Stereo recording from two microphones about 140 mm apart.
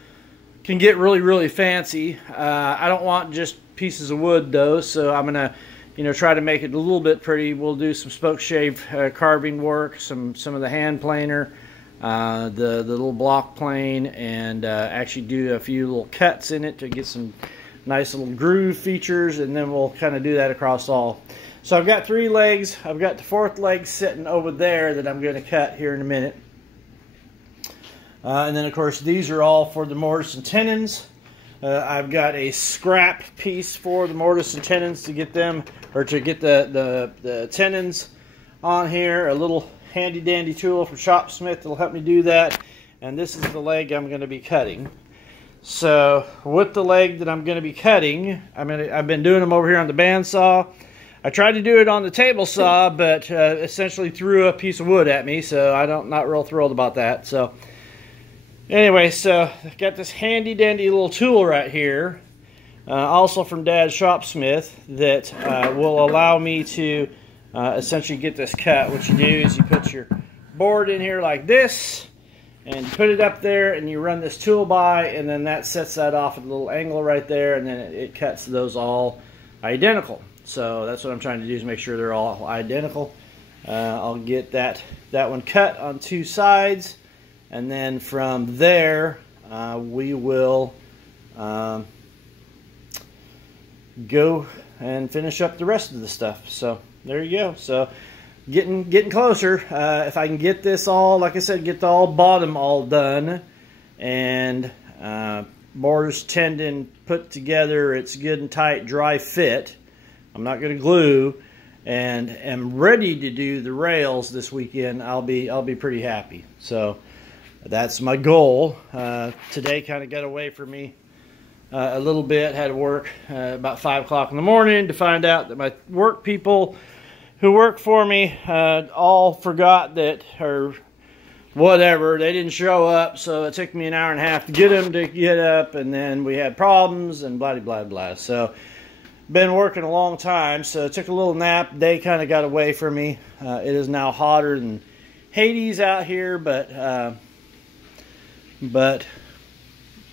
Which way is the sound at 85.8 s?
20° right (ahead or behind).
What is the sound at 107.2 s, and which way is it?
Speech, 20° right (ahead or behind).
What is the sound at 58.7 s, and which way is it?
Speech, 5° left (ahead or behind).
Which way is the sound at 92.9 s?
15° right (ahead or behind).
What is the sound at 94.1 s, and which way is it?
Speech, 20° right (ahead or behind).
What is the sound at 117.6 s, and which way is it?
Speech, 25° right (ahead or behind).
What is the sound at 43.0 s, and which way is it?
Speech, 15° left (ahead or behind).